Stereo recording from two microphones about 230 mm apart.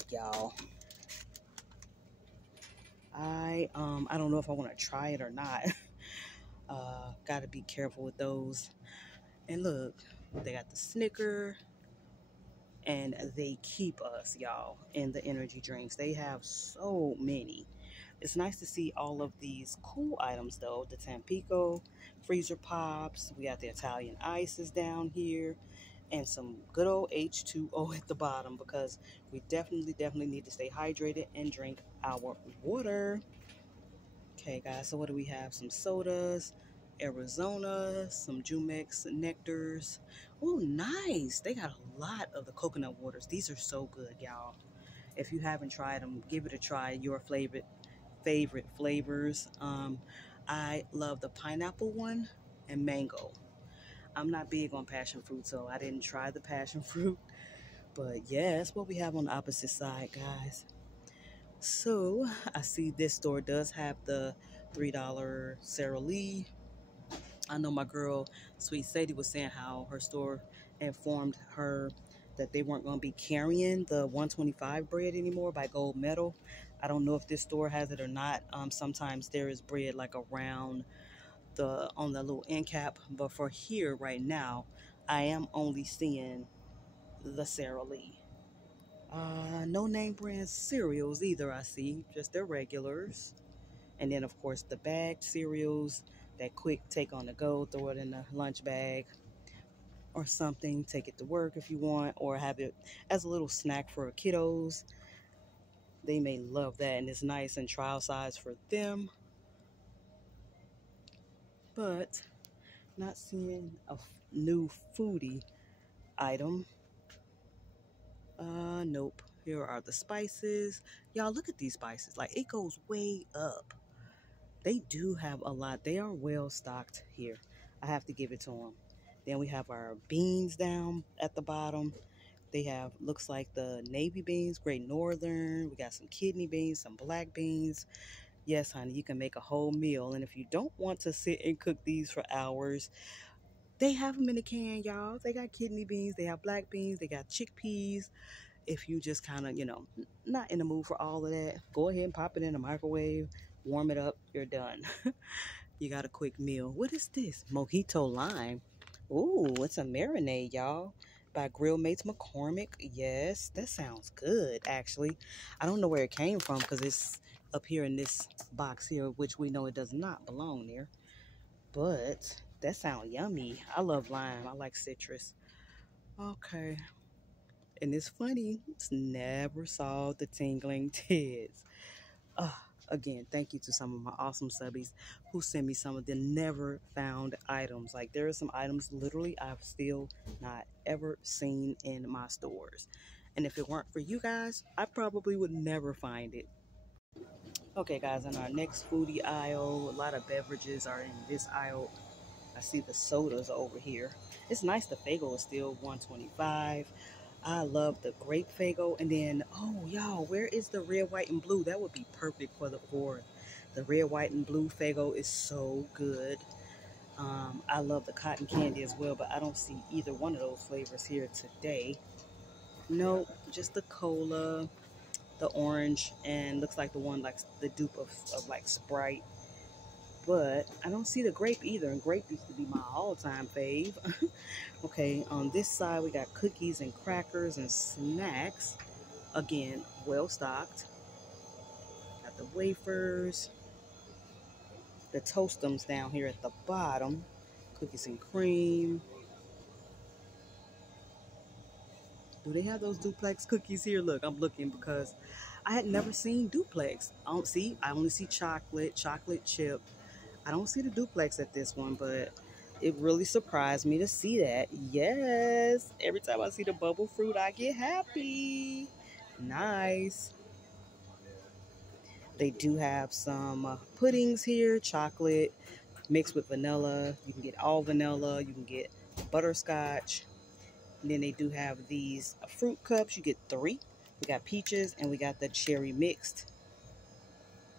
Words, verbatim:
y'all. I um I don't know if I want to try it or not. uh, gotta be careful with those. And look, they got the Snicker, and they keep us, y'all, in the energy drinks. They have so many. It's nice to see all of these cool items, though. The Tampico freezer pops. We got the Italian ices down here. And some good old H two O at the bottom, because we definitely, definitely need to stay hydrated and drink our water. Okay, guys, so what do we have? Some sodas, Arizona, some Jumex nectars. Oh, nice. They got a lot of the coconut waters. These are so good, y'all. If you haven't tried them, give it a try. Your favorite favorite flavors. Um, I love the pineapple one and mango. I'm not big on passion fruit, so I didn't try the passion fruit. But yeah, that's what we have on the opposite side, guys. So I see this store does have the three dollar Sara Lee. I know my girl, Sweet Sadie, was saying how her store informed her that they weren't going to be carrying the one twenty-five bread anymore by Gold Medal. I don't know if this store has it or not. Um, sometimes there is bread like around the on the little end cap, but for here right now, I am only seeing the Sara Lee. Uh, no name brand cereals either. I see just their regulars, and then of course the bagged cereals that quick take on the go. Throw it in the lunch bag or something. Take it to work if you want, or have it as a little snack for kiddos. They may love that, and it's nice and trial size for them. But not seeing a new foodie item. Uh, nope. Here are the spices. Y'all, look at these spices. Like, it goes way up. They do have a lot. They are well stocked here. I have to give it to them. Then we have our beans down at the bottom. They have, looks like the navy beans, Great Northern. We got some kidney beans, some black beans. Yes, honey, you can make a whole meal. And if you don't want to sit and cook these for hours, they have them in a can, y'all. They got kidney beans. They have black beans. They got chickpeas. If you just kind of, you know, not in the mood for all of that, go ahead and pop it in the microwave. Warm it up. You're done. You got a quick meal. What is this? Mojito lime. Ooh, it's a marinade, y'all. By Grill Mates McCormick. Yes, that sounds good, actually. I don't know where it came from because it's up here in this box here, which we know it does not belong there. But that sounds yummy. I love lime. I like citrus. Okay. And it's funny. It's never saw the Tingling Teds. Uh, again, thank you to some of my awesome subbies who sent me some of the never found items. Like, there are some items literally I've still not ever seen in my stores. And if it weren't for you guys, I probably would never find it. Okay, guys, in our next foodie aisle, a lot of beverages are in this aisle. I see the sodas over here. It's nice the Faygo is still one twenty-five. I love the grape Faygo. And then, oh, y'all, where is the red, white, and blue? That would be perfect for the fourth. The red, white, and blue Faygo is so good. Um, I love the cotton candy as well, but I don't see either one of those flavors here today. Nope, just the cola, the orange, and looks like the one like the dupe of, of like Sprite. But I don't see the grape either, and grape used to be my all-time fave. Okay, on this side we got cookies and crackers and snacks. Again, well stocked. Got the wafers, the Toastums down here at the bottom, cookies and cream. Do they have those duplex cookies here? Look, I'm looking because I had never seen duplex. I don't see, I only see chocolate, chocolate chip. I don't see the duplex at this one, but it really surprised me to see that. Yes, every time I see the bubble fruit, I get happy. Nice. They do have some uh, puddings here, chocolate mixed with vanilla. You can get all vanilla. You can get butterscotch. And then they do have these uh, fruit cups. You get three. We got peaches and we got the cherry mixed.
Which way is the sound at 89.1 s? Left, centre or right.
Centre.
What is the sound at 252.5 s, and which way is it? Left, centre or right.
Speech, centre.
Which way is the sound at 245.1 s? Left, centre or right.
Centre.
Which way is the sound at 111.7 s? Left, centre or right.
Centre.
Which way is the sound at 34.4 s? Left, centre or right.
Centre.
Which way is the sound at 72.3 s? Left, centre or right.
Centre.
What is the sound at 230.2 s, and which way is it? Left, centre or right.
Speech, centre.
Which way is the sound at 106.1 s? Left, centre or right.
Centre.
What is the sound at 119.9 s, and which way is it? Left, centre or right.
Speech, centre.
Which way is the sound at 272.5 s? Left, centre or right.
Centre.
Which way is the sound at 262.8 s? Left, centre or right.
Centre.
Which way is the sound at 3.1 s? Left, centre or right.
Centre.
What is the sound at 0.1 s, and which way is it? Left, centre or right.
Speech, centre.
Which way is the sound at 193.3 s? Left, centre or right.
Centre.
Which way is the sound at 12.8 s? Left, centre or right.
Centre.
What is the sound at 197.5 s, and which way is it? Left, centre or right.
Speech, centre.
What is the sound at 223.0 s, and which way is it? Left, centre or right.
Speech, centre.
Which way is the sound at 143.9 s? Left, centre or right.
Centre.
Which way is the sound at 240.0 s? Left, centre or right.
Centre.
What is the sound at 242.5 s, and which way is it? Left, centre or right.
Speech, centre.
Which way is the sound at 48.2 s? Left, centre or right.
Centre.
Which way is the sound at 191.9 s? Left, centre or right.
Centre.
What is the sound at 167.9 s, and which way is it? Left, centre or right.
Speech, centre.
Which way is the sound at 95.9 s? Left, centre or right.
Centre.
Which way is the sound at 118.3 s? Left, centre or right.
Centre.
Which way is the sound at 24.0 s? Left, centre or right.
Centre.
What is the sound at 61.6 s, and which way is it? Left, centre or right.
Speech, centre.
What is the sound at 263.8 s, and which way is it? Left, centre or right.
Speech, centre.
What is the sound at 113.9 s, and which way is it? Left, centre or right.
Speech, centre.